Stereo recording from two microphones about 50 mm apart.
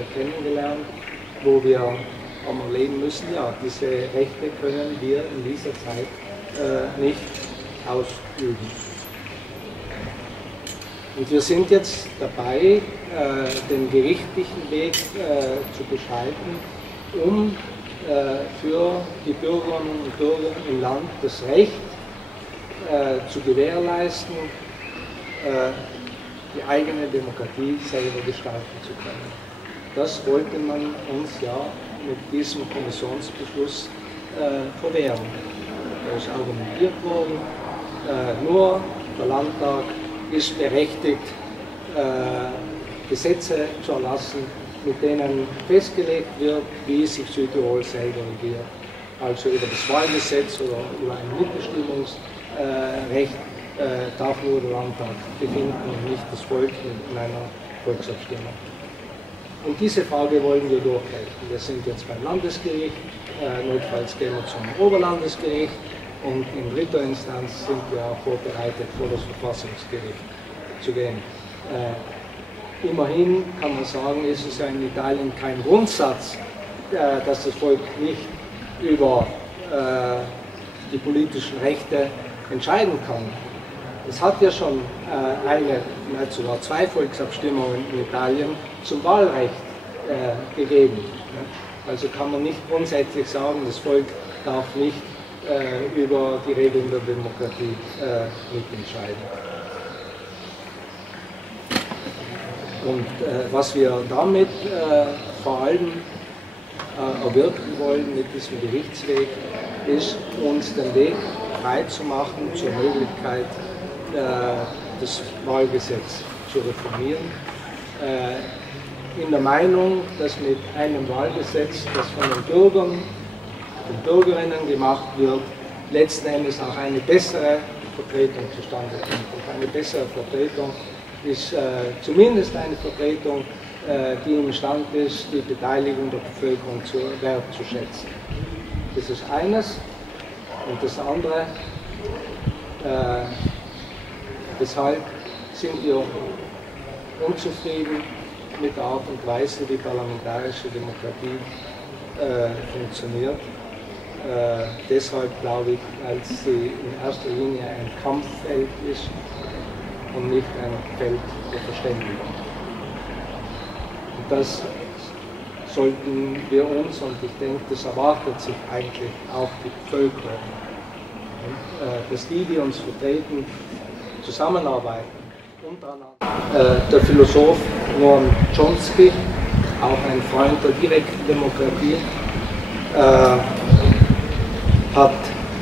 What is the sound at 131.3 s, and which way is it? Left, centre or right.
Speech, centre.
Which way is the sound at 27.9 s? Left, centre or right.
Left.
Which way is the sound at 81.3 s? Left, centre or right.
Centre.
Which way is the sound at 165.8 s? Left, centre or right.
Centre.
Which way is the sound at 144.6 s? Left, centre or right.
Centre.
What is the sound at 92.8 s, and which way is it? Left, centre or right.
A man's voice, centre.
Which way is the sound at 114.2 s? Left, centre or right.
Centre.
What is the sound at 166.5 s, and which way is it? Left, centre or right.
Speech, centre.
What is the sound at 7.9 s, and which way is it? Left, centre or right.
Speech, centre.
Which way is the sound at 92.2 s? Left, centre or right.
Centre.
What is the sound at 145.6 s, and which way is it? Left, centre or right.
Speech, centre.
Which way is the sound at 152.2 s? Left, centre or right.
Centre.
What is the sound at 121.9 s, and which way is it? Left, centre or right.
Speech, right.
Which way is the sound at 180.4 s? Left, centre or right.
Centre.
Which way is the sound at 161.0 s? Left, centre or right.
Centre.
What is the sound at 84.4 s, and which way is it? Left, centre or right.
A man's voice, centre.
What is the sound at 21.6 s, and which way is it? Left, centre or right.
Speech, centre.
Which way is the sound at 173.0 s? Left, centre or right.
Centre.